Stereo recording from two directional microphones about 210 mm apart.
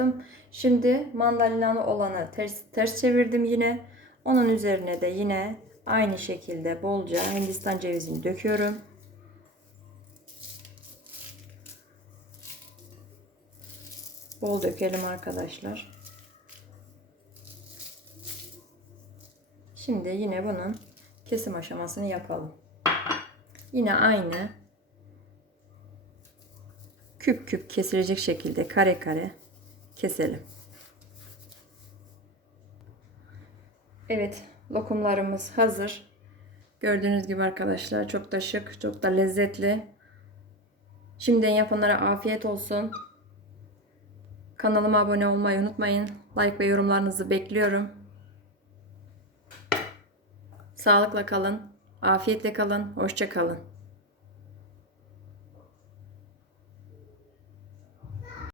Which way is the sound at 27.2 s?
80° right.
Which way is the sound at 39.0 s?
90° right.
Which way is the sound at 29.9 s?
90° right.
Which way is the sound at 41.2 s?
90° right.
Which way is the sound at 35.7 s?
65° right (ahead or behind).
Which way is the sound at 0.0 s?
75° right (ahead or behind).